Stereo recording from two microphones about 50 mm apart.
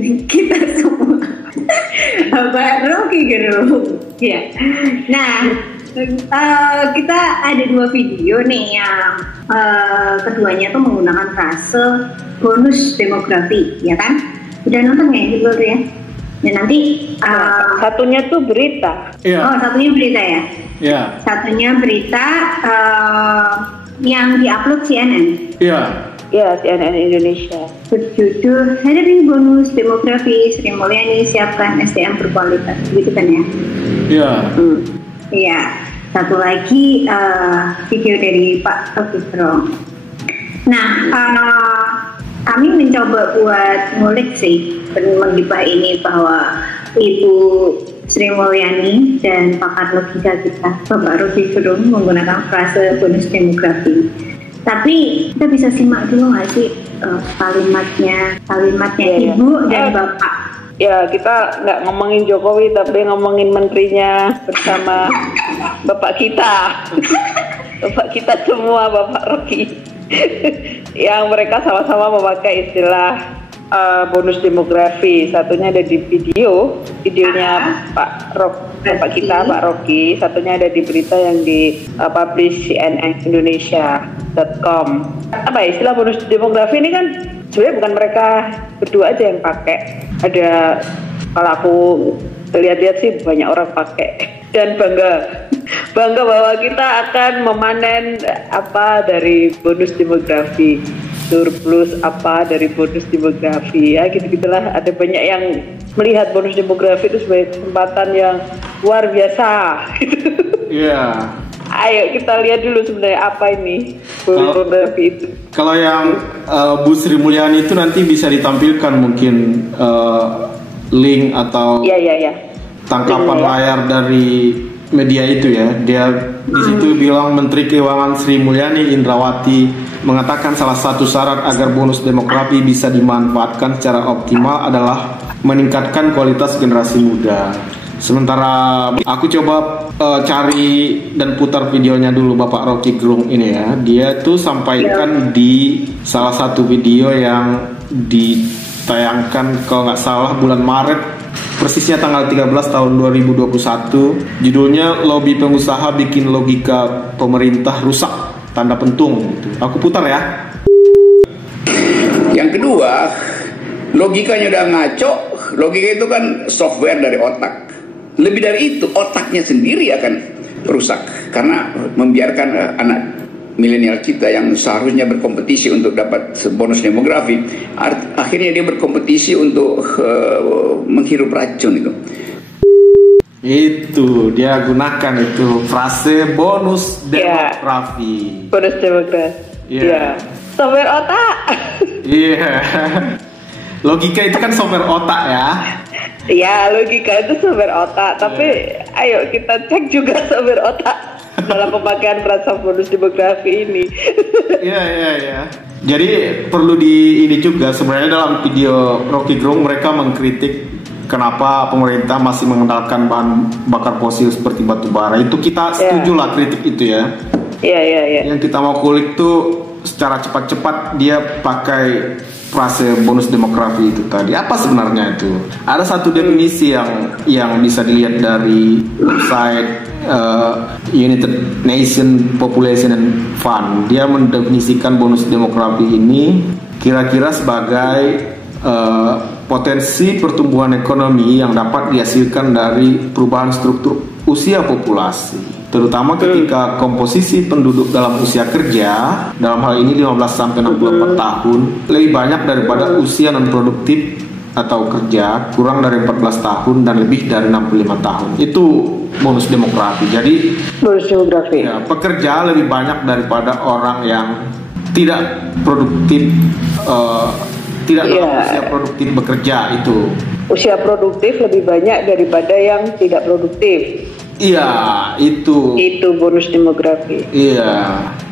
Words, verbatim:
kita semua rocky gerung ya. Nah, uh, kita ada dua video nih yang uh, keduanya tuh menggunakan frase bonus demografi, ya kan? Udah nonton nggak itu ya? Ya nanti uh, satunya tuh berita. Yeah. Oh, satunya berita ya? Yeah. Satunya berita uh, yang diupload C N N. Iya. Yeah. Ya, C N N Indonesia. Berjudul Hadirin Bonus Demografi Sri Mulyani siapkan S D M berkualitas, gitu kan ya? Iya. Hmm. Iya. Satu lagi uh, video dari Pak Rocky Gerung. Nah, uh, kami mencoba buat ngulik sih menggibah ini bahwa Ibu Sri Mulyani dan pakar logika kita Bapak Rocky Gerung menggunakan frase bonus demografi. Tapi kita bisa simak dulu nggak sih uh, kalimatnya kalimatnya ya, Ibu ya. dan eh, Bapak. Ya, kita nggak ngomongin Jokowi tapi ngomongin menterinya bersama Bapak kita, Bapak kita semua, Bapak Rocky, yang mereka sama-sama memakai istilah uh, bonus demografi. Satunya ada di video, videonya ah, Pak Rock, Bapak kita Pak Rocky. Satunya ada di berita yang di uh, publish C N N Indonesia dot com. Apa ya, istilah bonus demografi ini kan sebenarnya bukan mereka berdua aja yang pakai. Ada, kalau aku lihat-lihat sih banyak orang pakai dan bangga bangga bahwa kita akan memanen apa dari bonus demografi, surplus apa dari bonus demografi, ya gitu-gitulah. Ada banyak yang melihat bonus demografi itu sebagai kesempatan yang luar biasa. Iya. Yeah. Ayo kita lihat dulu sebenarnya apa ini demografi itu. Kalau yang uh, Bu Sri Mulyani itu nanti bisa ditampilkan mungkin uh, link atau ya, ya, ya. tangkapan ya, ya. layar dari media itu ya. Dia di situ hmm. bilang Menteri Keuangan Sri Mulyani Indrawati mengatakan salah satu syarat agar bonus demografi bisa dimanfaatkan secara optimal adalah meningkatkan kualitas generasi muda. Sementara aku coba uh, cari dan putar videonya dulu Bapak Rocky Gerung ini ya. Dia tuh sampaikan yeah. di salah satu video yang ditayangkan kalau nggak salah bulan Maret, persisnya tanggal tiga belas tahun dua ribu dua puluh satu. Judulnya Lobi Pengusaha Bikin Logika Pemerintah Rusak, tanda pentung gitu. Aku putar ya. Yang kedua, logikanya udah ngaco. Logika itu kan software dari otak. Lebih dari itu, otaknya sendiri akan rusak karena membiarkan uh, anak milenial kita yang seharusnya berkompetisi untuk dapat bonus demografi, art- akhirnya dia berkompetisi untuk uh, menghirup racun itu. Itu dia gunakan itu frase bonus demografi. Yeah. Bonus demografi. Iya. Yeah. Yeah. Software otak. Iya. Yeah. Logika itu kan software otak ya. Ya, logika itu software otak, tapi yeah. ayo kita cek juga software otak dalam pemakaian frasa bonus demografi ini. Iya, iya, iya. Jadi perlu di ini juga sebenarnya dalam video Rocky Gerung mereka mengkritik kenapa pemerintah masih mengandalkan bahan bakar fosil seperti batu bara. Itu kita setuju yeah. lah kritik itu ya. Iya, iya, iya. Yang kita mau kulik tuh secara cepat-cepat dia pakai frase bonus demografi itu tadi. Apa sebenarnya itu? Ada satu definisi yang yang bisa dilihat dari website uh, United Nations Population and Fund. Dia mendefinisikan bonus demografi ini kira-kira sebagai uh, potensi pertumbuhan ekonomi yang dapat dihasilkan dari perubahan struktur usia populasi, terutama ketika komposisi penduduk dalam usia kerja, dalam hal ini lima belas sampai enam puluh empat tahun, lebih banyak daripada usia non produktif atau kerja kurang dari empat belas tahun dan lebih dari enam puluh lima tahun. Itu bonus demografi. Jadi bonus demografi. Ya, pekerja lebih banyak daripada orang yang tidak produktif, uh, tidak yeah. dalam usia produktif bekerja itu. Usia produktif lebih banyak daripada yang tidak produktif. Iya, itu. Itu bonus demografi. Iya.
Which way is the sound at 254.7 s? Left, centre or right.
Right.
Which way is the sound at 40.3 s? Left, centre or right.
Left.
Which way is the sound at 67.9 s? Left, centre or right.
Left.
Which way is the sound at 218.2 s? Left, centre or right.
Right.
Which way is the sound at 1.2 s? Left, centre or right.
Left.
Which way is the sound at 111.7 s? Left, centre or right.
Left.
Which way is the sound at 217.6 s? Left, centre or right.
Left.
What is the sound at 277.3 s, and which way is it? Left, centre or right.
A man's voice, right.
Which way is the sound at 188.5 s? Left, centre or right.
Left.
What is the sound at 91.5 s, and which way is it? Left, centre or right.
A man's voice, centre.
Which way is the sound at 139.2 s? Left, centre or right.
Right.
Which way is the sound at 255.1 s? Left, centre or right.
Right.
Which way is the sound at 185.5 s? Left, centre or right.
Right.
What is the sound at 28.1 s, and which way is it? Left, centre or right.
A woman's voice, left.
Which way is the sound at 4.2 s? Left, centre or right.
Left.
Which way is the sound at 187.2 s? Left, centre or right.
Left.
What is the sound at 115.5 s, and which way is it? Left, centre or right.
Speech, right.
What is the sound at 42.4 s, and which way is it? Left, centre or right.
A woman's voice, left.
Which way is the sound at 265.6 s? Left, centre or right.
Centre.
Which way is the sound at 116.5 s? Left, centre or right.
Right.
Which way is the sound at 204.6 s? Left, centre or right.
Right.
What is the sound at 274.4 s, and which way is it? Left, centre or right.
A man's voice, right.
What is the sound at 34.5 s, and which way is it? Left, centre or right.
A man's voice, left.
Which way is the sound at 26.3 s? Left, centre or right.
Left.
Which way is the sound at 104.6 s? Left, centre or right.
Left.